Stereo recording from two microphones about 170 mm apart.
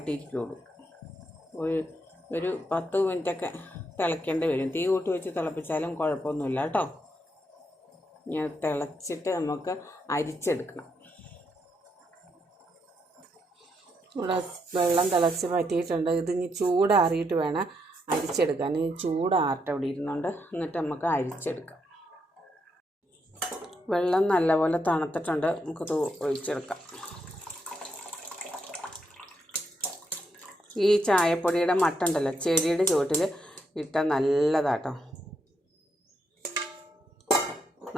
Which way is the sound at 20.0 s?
10° left (ahead or behind).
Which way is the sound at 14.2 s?
25° right (ahead or behind).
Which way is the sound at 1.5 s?
10° left (ahead or behind).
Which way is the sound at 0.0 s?
5° left (ahead or behind).